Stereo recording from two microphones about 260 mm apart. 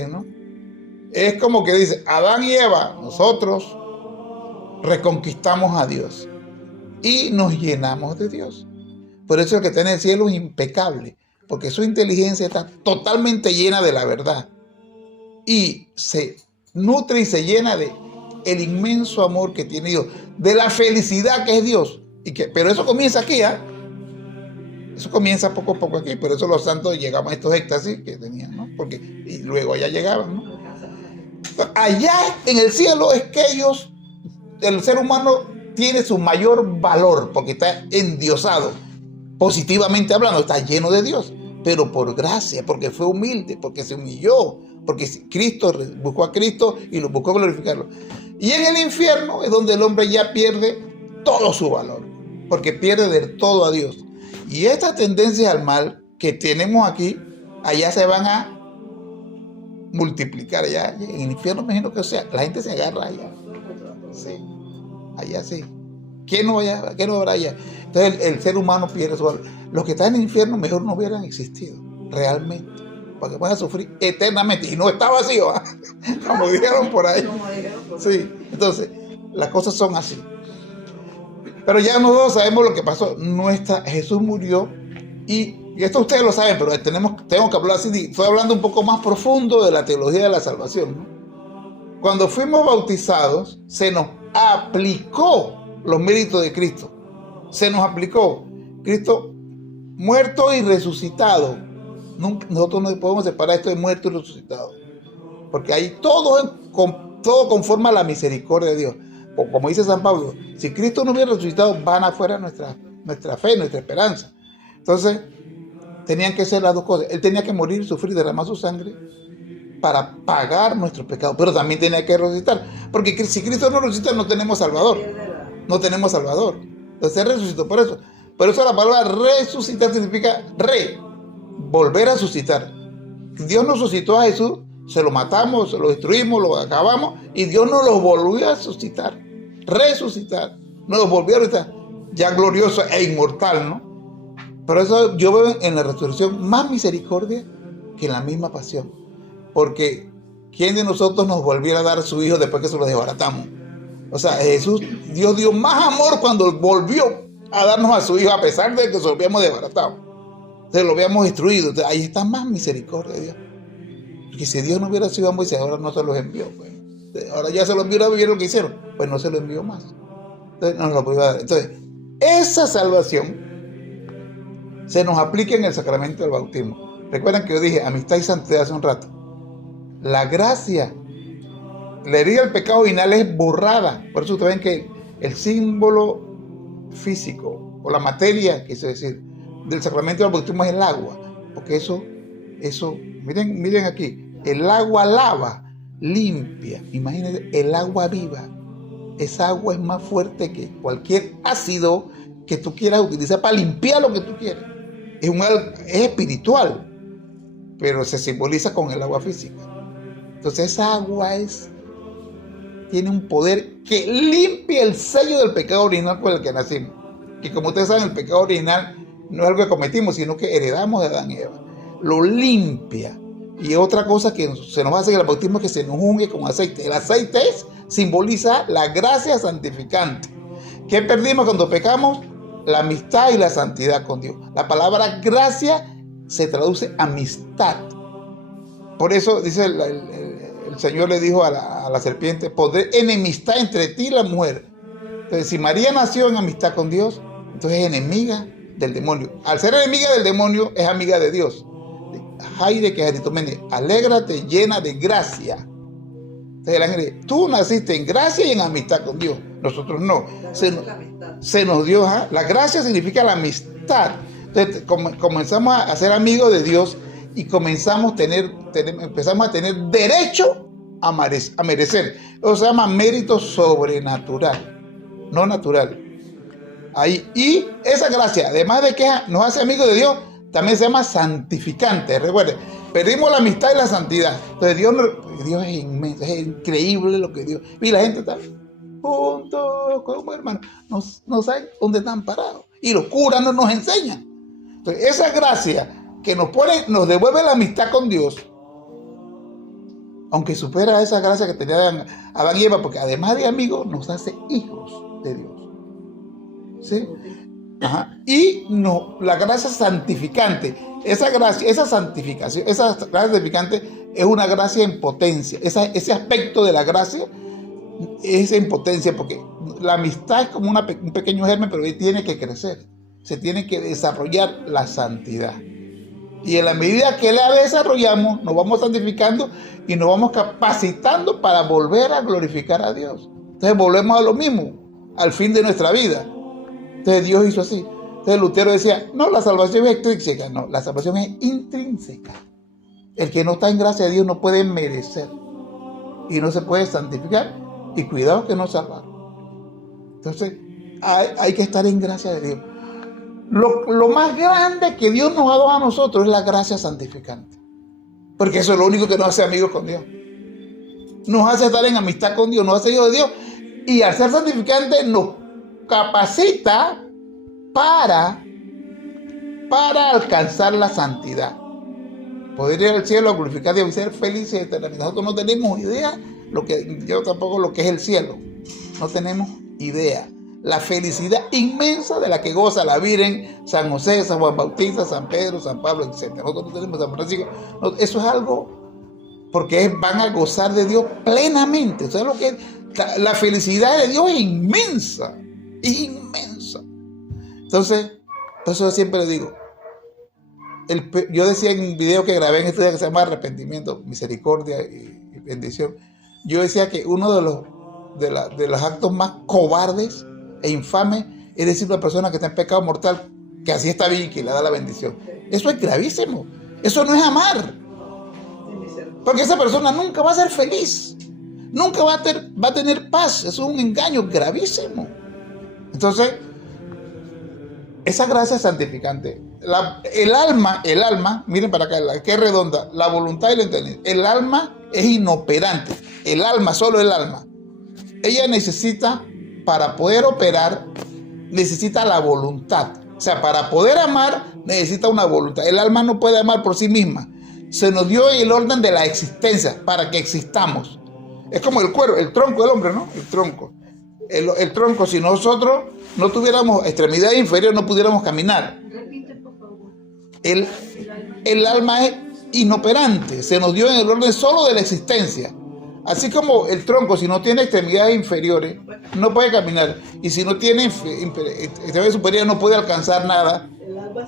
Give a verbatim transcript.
¿no? Es como que dice, Adán y Eva, nosotros reconquistamos a Dios y nos llenamos de Dios. Por eso el que está en el cielo es impecable, porque su inteligencia está totalmente llena de la verdad y se nutre y se llena de el inmenso amor que tiene Dios, de la felicidad que es Dios. Y que, pero eso comienza aquí, ¿ah? ¿eh? Eso comienza poco a poco aquí. Por eso los santos llegaban a estos éxtasis que tenían, ¿no? Porque, y luego allá llegaban, ¿no? Allá en el cielo es que ellos, el ser humano tiene su mayor valor, porque está endiosado, positivamente hablando, está lleno de Dios, pero por gracia, porque fue humilde, porque se humilló, porque Cristo buscó a Cristo y lo buscó glorificarlo. Y en el infierno es donde el hombre ya pierde todo su valor, porque pierde del todo a Dios. Y estas tendencias al mal que tenemos aquí, allá se van a multiplicar. Allá en el infierno, me imagino que, o sea, la gente se agarra allá. Sí, allá sí. ¿Quién no, vaya, ¿quién no habrá allá? Entonces el, el ser humano pierde su valor. Los que están en el infierno mejor no hubieran existido, realmente, para que van a sufrir eternamente. Y no está vacío, ¿eh? Como dijeron por ahí. Sí, entonces, las cosas son así. Pero ya nosotros sabemos lo que pasó. Nuestra, Jesús murió y, y esto ustedes lo saben, pero tenemos, tengo que hablar así. Estoy hablando un poco más profundo de la teología de la salvación, ¿no? Cuando fuimos bautizados, se nos aplicó los méritos de Cristo. Se nos aplicó. Cristo muerto y resucitado. Nunca, nosotros no podemos separar esto de muerto y resucitado, porque ahí todo, todo conforma a la misericordia de Dios. Como dice San Pablo, si Cristo no hubiera resucitado, van afuera nuestra, nuestra fe, nuestra esperanza. Entonces, tenían que ser las dos cosas. Él tenía que morir, sufrir, derramar su sangre para pagar nuestros pecados, pero también tenía que resucitar, porque si Cristo no resucita, no tenemos Salvador. No tenemos Salvador. Entonces, Él resucitó por eso. Por eso la palabra resucitar significa re, volver a suscitar. Dios nos suscitó a Jesús, se lo matamos, se lo destruimos, lo acabamos, y Dios nos lo volvió a suscitar, resucitar, nos lo volvió a resucitar, ya glorioso e inmortal, ¿no? Pero eso yo veo en la resurrección más misericordia que en la misma pasión, porque ¿quién de nosotros nos volviera a dar a su hijo después que se lo desbaratamos? O sea, Jesús, Dios dio más amor cuando volvió a darnos a su hijo, a pesar de que se lo habíamos desbaratado, se lo habíamos destruido. Entonces, ahí está más misericordia de Dios. Porque si Dios no hubiera sido a Moisés, ahora no se los envió. Pues. Ahora ya se los envió, a vivir lo que hicieron. Pues no se lo envió más. Entonces, no nos lo podía dar. Entonces, esa salvación se nos aplica en el sacramento del bautismo. Recuerden que yo dije amistad y santidad hace un rato. La gracia, la herida del pecado original es borrada. Por eso ustedes ven que el símbolo físico o la materia, quise decir, del sacramento del bautismo es el agua. Porque eso, eso, miren, miren aquí, el agua lava, limpia. Imagínense, el agua viva. Esa agua es más fuerte que cualquier ácido que tú quieras utilizar para limpiar lo que tú quieres. Es, un, es espiritual, pero se simboliza con el agua física. Entonces esa agua es, tiene un poder que limpia el sello del pecado original con el que nacimos. Que como ustedes saben, el pecado original no es algo que cometimos, sino que heredamos de Adán y Eva. Lo limpia. Y otra cosa que se nos hace en el bautismo es que se nos unge con aceite. El aceite es, simboliza la gracia santificante. ¿Qué perdimos cuando pecamos? La amistad y la santidad con Dios. La palabra gracia se traduce amistad. Por eso dice el, el, el Señor le dijo a la, a la serpiente, pondré enemistad entre ti y la mujer. Entonces, si María nació en amistad con Dios, entonces es enemiga del demonio. Al ser enemiga del demonio, es amiga de Dios. Jaire que Méndez, alégrate llena de gracia. Entonces el ángel dice, tú naciste en gracia y en amistad con Dios. Nosotros no. Se, se nos dio, ¿eh? La gracia significa la amistad. Entonces com, comenzamos a ser amigos de Dios y comenzamos a tener, tener, empezamos a tener derecho a, merec, a merecer. Eso se llama mérito sobrenatural, no natural. Ahí, y esa gracia, además de que nos hace amigos de Dios, también se llama santificante. Recuerden, perdimos la amistad y la santidad. Entonces Dios, Dios es inmenso, es increíble lo que Dios. Y la gente está juntos como hermanos, no, no saben dónde están parados. Y los curas no nos enseñan. Entonces esa gracia que nos pone, nos devuelve la amistad con Dios, aunque supera esa gracia que tenían Adán y Eva, porque además de amigos nos hace hijos de Dios. ¿Sí? Ajá. Y no, la gracia santificante, esa gracia, esa santificación, esa gracia santificante es una gracia en potencia. Esa, ese aspecto de la gracia es en potencia, porque la amistad es como una, un pequeño germen, pero tiene que crecer, se tiene que desarrollar la santidad. Y en la medida que la desarrollamos, nos vamos santificando y nos vamos capacitando para volver a glorificar a Dios. Entonces volvemos a lo mismo, al fin de nuestra vida. Entonces Dios hizo así. Entonces Lutero decía, no, la salvación es extrínseca, no, la salvación es intrínseca. El que no está en gracia de Dios no puede merecer y no se puede santificar, y cuidado que no salvar. Entonces hay, hay que estar en gracia de Dios. Lo, lo más grande que Dios nos ha dado a nosotros es la gracia santificante, porque eso es lo único que nos hace amigos con Dios, nos hace estar en amistad con Dios, nos hace hijos de Dios, y al ser santificante nos capacita para para alcanzar la santidad, poder ir al cielo a glorificar a Dios y ser felices eternamente. Nosotros no tenemos idea, lo que, yo tampoco lo que es el cielo, no tenemos idea. La felicidad inmensa de la que goza la Virgen, San José, San Juan Bautista, San Pedro, San Pablo, etcétera. Nosotros no tenemos San Francisco. Eso es algo, porque van a gozar de Dios plenamente. O sea, lo que, la, la felicidad de Dios es inmensa, es inmensa. Entonces, por eso siempre digo, el, yo decía en un video que grabé en este día que se llama Arrepentimiento, Misericordia y, y Bendición, yo decía que uno de los, de, la, de los actos más cobardes e infame es decir, una persona que está en pecado mortal que así está bien y que le da la bendición. Eso es gravísimo. Eso no es amar, porque esa persona nunca va a ser feliz, nunca va a, ter, va a tener paz. Es un engaño gravísimo. Entonces, esa gracia santificante, la, el alma, el alma, miren para acá, la que es redonda, la voluntad y el entendimiento. El alma es inoperante. El alma, solo el alma. Ella necesita, para poder operar, necesita la voluntad. O sea, para poder amar, necesita una voluntad. El alma no puede amar por sí misma. Se nos dio el orden de la existencia para que existamos. Es como el cuero, el tronco del hombre, ¿no? El tronco. El, el tronco, si nosotros no tuviéramos extremidad inferior, no pudiéramos caminar. Repite, por favor. El, el alma es inoperante. Se nos dio en el orden solo de la existencia. Así como el tronco, si no tiene extremidades inferiores, no puede caminar. Y si no tiene extremidades superiores, no puede alcanzar nada. El alma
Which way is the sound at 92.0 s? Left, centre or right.
Left.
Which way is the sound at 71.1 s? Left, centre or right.
Left.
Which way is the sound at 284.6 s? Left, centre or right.
Left.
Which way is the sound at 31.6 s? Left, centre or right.
Left.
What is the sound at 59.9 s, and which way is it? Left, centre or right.
A man's voice, left.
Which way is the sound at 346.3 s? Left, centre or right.
Left.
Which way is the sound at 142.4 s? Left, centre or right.
Left.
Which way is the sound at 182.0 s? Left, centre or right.
Left.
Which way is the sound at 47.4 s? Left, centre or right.
Left.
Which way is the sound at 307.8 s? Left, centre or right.
Left.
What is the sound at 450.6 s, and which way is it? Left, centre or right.
A man's voice, left.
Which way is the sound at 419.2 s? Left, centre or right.
Left.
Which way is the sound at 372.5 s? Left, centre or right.
Left.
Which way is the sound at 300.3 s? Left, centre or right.
Left.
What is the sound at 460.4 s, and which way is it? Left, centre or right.
A man's voice, left.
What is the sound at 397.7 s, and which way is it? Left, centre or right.
A woman's voice, left.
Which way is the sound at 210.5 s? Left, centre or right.
Left.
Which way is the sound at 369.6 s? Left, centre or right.
Left.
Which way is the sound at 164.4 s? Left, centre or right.
Left.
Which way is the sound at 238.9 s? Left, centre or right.
Left.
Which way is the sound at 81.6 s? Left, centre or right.
Left.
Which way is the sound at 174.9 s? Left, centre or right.
Left.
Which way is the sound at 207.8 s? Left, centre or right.
Left.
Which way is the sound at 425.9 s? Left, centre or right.
Left.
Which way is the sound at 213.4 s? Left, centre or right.
Left.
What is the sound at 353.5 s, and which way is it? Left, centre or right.
A man's voice, centre.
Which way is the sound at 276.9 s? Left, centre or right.
Left.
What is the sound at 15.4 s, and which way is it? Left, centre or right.
A man's voice, left.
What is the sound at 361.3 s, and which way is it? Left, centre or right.
Speech, left.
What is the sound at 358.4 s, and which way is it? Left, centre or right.
Speech, left.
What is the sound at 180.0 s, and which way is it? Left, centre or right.
A man's voice, left.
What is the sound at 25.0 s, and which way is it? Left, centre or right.
Speech, left.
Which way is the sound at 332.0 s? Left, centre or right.
Left.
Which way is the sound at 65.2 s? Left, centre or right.
Left.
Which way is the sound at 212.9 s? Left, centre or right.
Left.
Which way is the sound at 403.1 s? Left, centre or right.
Left.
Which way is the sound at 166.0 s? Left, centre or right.
Left.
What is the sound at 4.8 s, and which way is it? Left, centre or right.
A man's voice, left.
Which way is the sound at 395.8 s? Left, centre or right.
Left.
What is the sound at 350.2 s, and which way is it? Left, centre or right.
A man's voice, left.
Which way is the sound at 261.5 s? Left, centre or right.
Left.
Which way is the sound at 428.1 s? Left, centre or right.
Left.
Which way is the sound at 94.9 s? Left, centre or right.
Left.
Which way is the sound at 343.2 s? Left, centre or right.
Left.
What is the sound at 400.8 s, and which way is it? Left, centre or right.
A woman's voice, left.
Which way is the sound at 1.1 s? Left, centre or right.
Left.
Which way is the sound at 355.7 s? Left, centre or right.
Left.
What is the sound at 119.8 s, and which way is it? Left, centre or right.
Speech, left.